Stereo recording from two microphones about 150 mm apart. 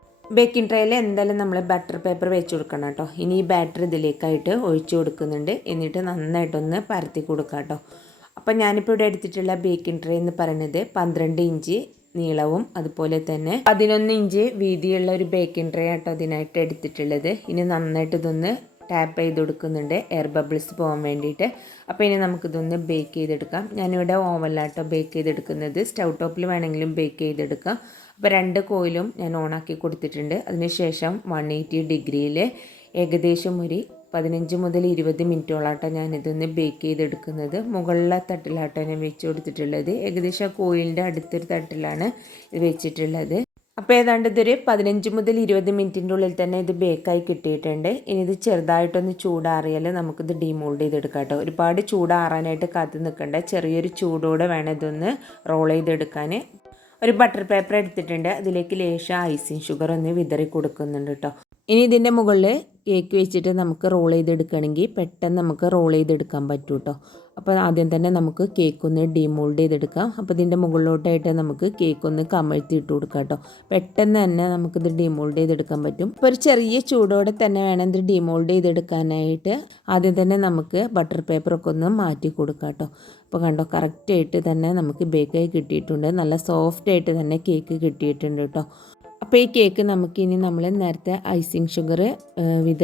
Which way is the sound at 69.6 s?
35° left (ahead or behind).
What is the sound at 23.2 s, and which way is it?
A woman's voice, 20° left (ahead or behind).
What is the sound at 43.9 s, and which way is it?
A woman's voice, 10° left (ahead or behind).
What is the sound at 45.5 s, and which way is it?
A woman's voice, 5° left (ahead or behind).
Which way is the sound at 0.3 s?
25° left (ahead or behind).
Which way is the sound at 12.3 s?
20° left (ahead or behind).